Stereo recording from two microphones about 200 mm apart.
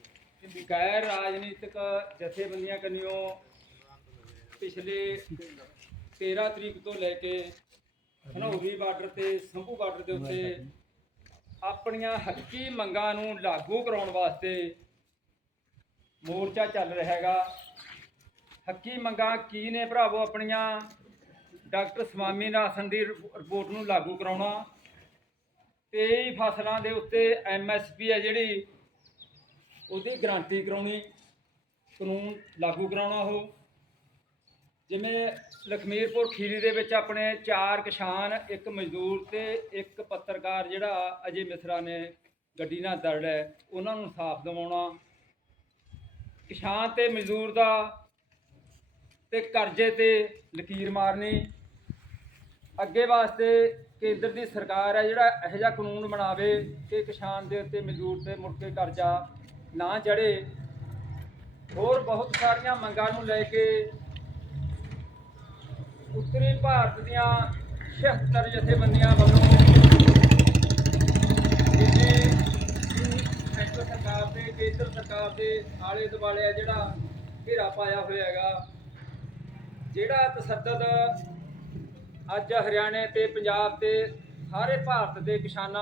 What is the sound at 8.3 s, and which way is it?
A man's voice, 40° right (ahead or behind).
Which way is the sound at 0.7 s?
5° left (ahead or behind).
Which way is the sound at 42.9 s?
5° right (ahead or behind).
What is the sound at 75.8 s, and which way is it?
Speech, 30° right (ahead or behind).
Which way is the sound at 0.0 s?
40° right (ahead or behind).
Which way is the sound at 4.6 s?
20° right (ahead or behind).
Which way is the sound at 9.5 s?
35° right (ahead or behind).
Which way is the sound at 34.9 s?
30° right (ahead or behind).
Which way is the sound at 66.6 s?
10° right (ahead or behind).